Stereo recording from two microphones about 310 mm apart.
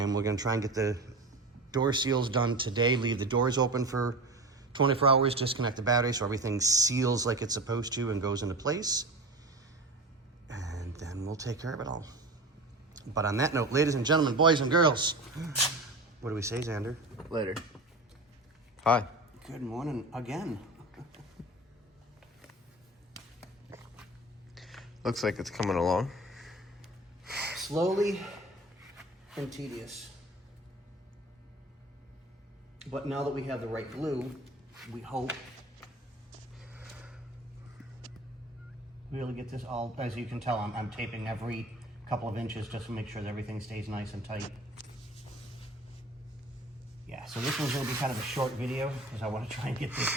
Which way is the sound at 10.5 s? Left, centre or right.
Centre.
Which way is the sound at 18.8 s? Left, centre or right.
Centre.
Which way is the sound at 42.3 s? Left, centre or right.
Centre.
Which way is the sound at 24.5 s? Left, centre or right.
Centre.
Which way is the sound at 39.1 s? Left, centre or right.
Right.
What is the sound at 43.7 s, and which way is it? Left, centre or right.
Speech, right.